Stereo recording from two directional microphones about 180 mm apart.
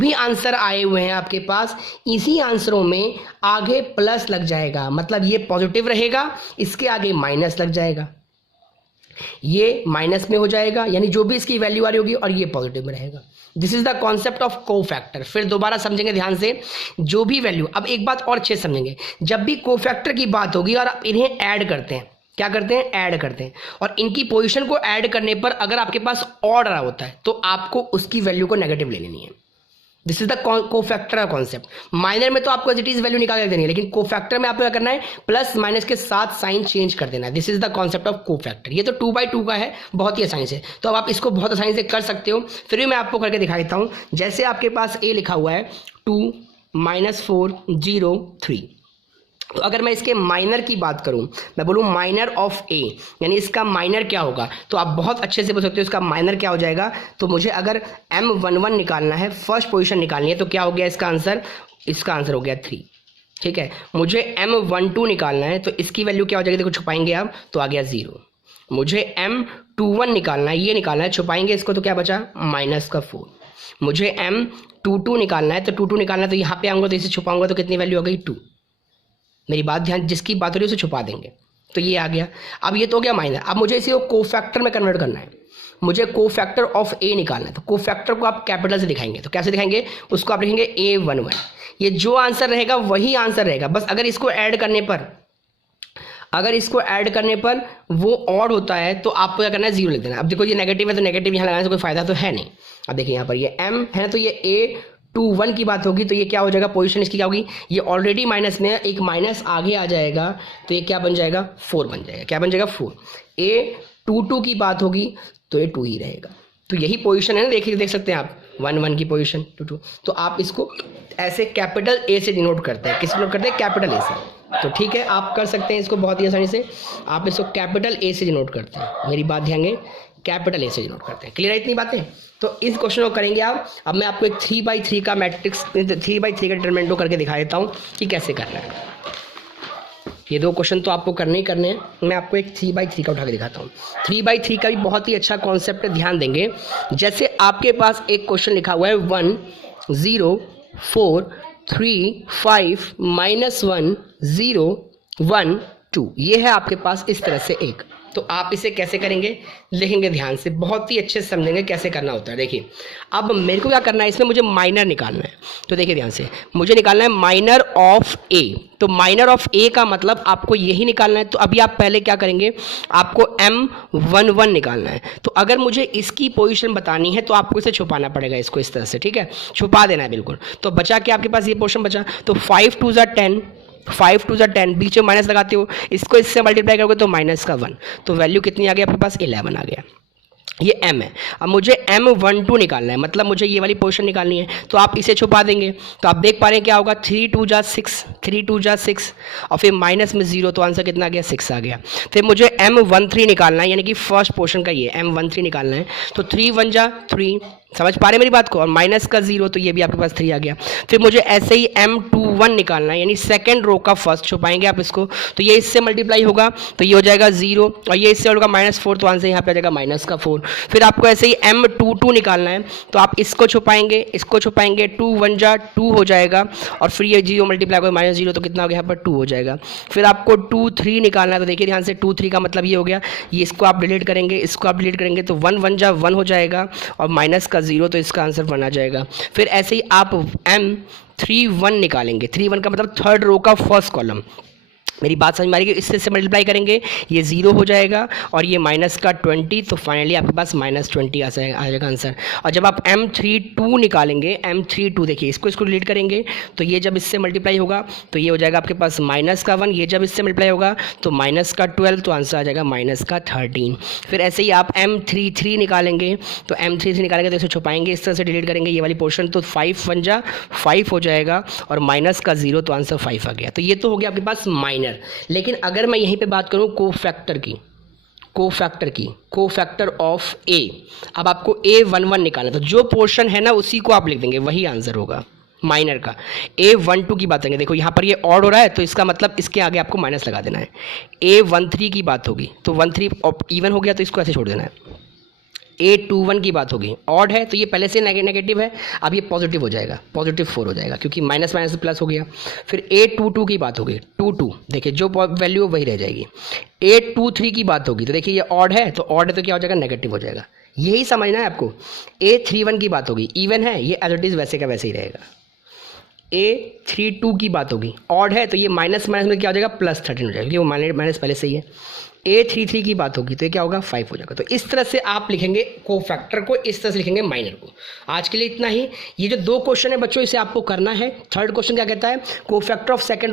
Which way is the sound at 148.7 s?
Centre (ahead or behind).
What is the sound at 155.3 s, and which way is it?
Speech, 10° right (ahead or behind).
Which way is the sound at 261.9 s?
50° right (ahead or behind).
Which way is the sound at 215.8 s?
25° right (ahead or behind).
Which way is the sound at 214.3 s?
40° right (ahead or behind).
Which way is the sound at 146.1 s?
Centre (ahead or behind).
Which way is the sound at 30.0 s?
10° left (ahead or behind).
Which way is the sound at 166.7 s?
35° right (ahead or behind).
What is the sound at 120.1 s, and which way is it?
Speech, 20° left (ahead or behind).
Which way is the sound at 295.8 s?
30° right (ahead or behind).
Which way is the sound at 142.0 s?
15° right (ahead or behind).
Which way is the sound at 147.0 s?
20° right (ahead or behind).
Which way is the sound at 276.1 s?
20° right (ahead or behind).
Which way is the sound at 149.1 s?
10° left (ahead or behind).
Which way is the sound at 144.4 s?
15° right (ahead or behind).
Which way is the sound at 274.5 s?
5° left (ahead or behind).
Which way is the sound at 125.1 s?
35° left (ahead or behind).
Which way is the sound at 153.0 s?
15° left (ahead or behind).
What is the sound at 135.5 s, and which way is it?
Speech, 10° right (ahead or behind).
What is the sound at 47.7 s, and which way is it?
Speech, 35° right (ahead or behind).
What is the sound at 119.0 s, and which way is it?
Speech, 10° left (ahead or behind).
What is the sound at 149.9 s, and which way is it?
Speech, 20° right (ahead or behind).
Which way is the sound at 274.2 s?
10° right (ahead or behind).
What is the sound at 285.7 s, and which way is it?
A man's voice, 30° right (ahead or behind).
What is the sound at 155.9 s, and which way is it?
A man's voice, 20° right (ahead or behind).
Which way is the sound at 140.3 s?
5° right (ahead or behind).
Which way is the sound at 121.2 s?
15° right (ahead or behind).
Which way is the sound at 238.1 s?
50° right (ahead or behind).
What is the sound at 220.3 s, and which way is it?
A man's voice, 45° right (ahead or behind).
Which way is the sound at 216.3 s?
45° right (ahead or behind).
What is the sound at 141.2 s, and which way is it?
Speech, 15° left (ahead or behind).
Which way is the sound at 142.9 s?
25° right (ahead or behind).